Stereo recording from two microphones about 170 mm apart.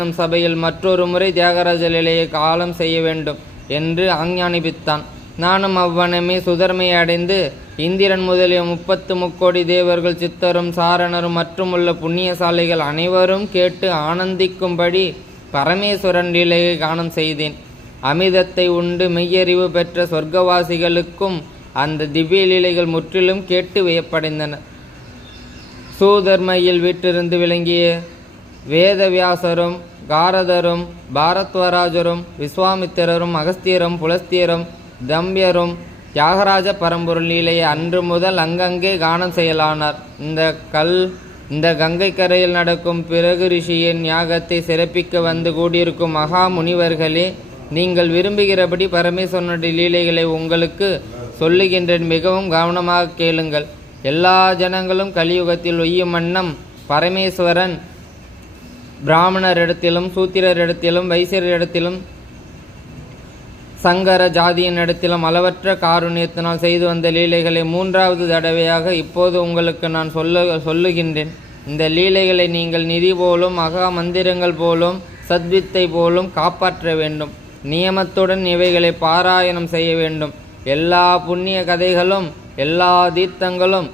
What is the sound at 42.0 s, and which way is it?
A man's voice, 10° left (ahead or behind).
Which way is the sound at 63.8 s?
10° left (ahead or behind).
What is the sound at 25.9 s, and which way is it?
A man's voice, 10° left (ahead or behind).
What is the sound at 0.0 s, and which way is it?
A man's voice, 10° left (ahead or behind).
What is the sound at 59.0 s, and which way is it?
A man's voice, 10° left (ahead or behind).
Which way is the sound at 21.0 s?
10° left (ahead or behind).